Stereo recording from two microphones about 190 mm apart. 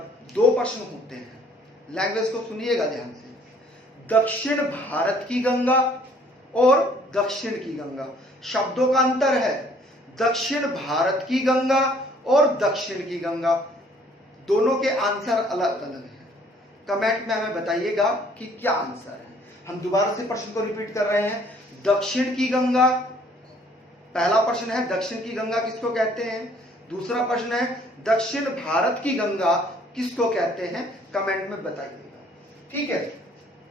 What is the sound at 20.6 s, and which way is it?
Speech, 15° left (ahead or behind).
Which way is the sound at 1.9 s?
5° left (ahead or behind).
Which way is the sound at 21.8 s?
Centre (ahead or behind).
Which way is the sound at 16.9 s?
Centre (ahead or behind).